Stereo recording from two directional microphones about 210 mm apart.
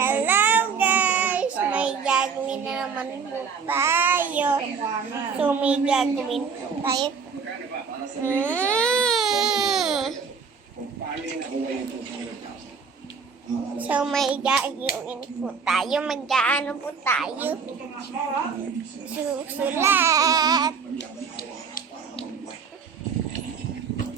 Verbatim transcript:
Hello guys! May gagawin na naman po tayo. So may gagawin po tayo. Mm. So may gagawin po tayo. Mag-gaano po tayo. Susulat.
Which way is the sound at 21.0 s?
50° left (ahead or behind).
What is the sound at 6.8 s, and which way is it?
Child singing, 20° right (ahead or behind).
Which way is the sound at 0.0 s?
10° right (ahead or behind).